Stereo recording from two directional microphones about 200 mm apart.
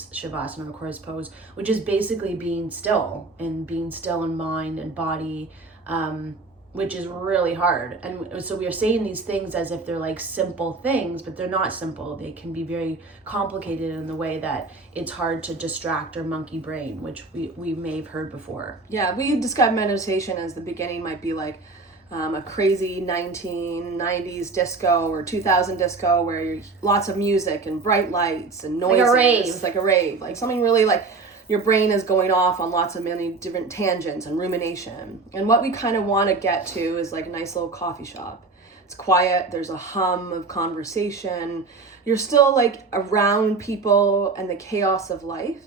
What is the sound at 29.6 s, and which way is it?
Speech, 15° left (ahead or behind).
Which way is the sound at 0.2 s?
10° right (ahead or behind).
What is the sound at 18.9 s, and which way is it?
A woman's voice, 15° left (ahead or behind).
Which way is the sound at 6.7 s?
5° right (ahead or behind).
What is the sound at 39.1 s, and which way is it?
Speech, 15° left (ahead or behind).